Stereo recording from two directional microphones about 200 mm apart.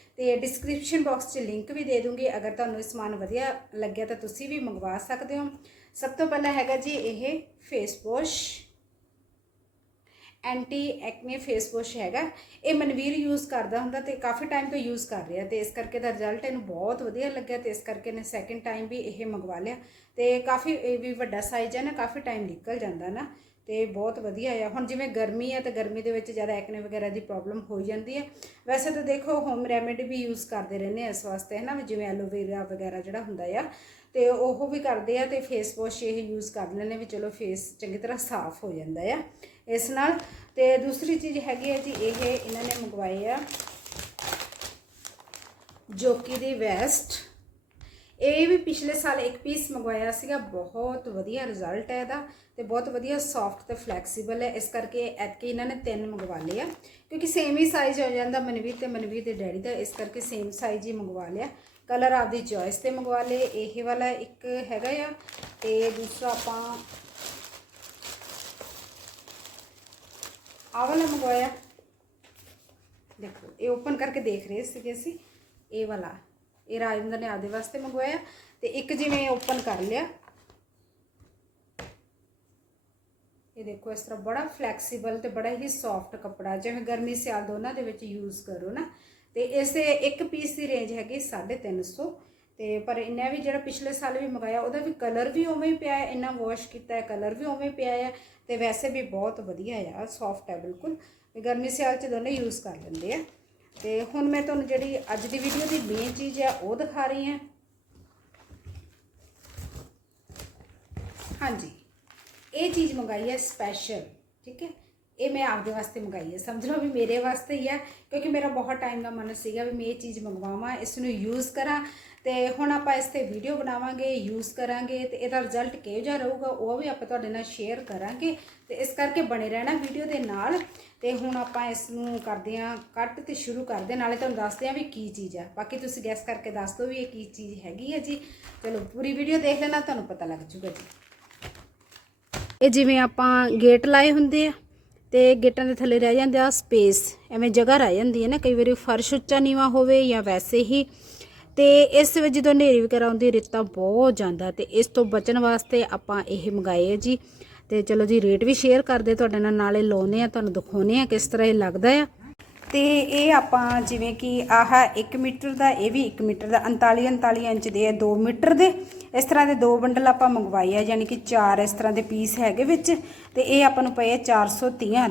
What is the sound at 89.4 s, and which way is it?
A woman's voice, 5° right (ahead or behind).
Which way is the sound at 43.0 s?
10° right (ahead or behind).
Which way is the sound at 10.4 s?
Centre (ahead or behind).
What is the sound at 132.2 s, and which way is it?
A woman's voice, 5° right (ahead or behind).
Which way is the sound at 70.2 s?
20° right (ahead or behind).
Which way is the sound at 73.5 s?
Centre (ahead or behind).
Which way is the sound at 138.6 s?
5° right (ahead or behind).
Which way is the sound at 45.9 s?
5° right (ahead or behind).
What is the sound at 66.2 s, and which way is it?
Speech, 10° right (ahead or behind).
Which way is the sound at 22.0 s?
Centre (ahead or behind).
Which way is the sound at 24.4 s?
Centre (ahead or behind).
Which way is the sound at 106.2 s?
5° right (ahead or behind).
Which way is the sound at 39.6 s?
Centre (ahead or behind).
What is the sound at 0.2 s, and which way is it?
A woman's voice, centre (ahead or behind).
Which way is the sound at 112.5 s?
5° right (ahead or behind).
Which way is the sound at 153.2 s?
Centre (ahead or behind).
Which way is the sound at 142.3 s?
Centre (ahead or behind).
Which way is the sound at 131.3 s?
5° right (ahead or behind).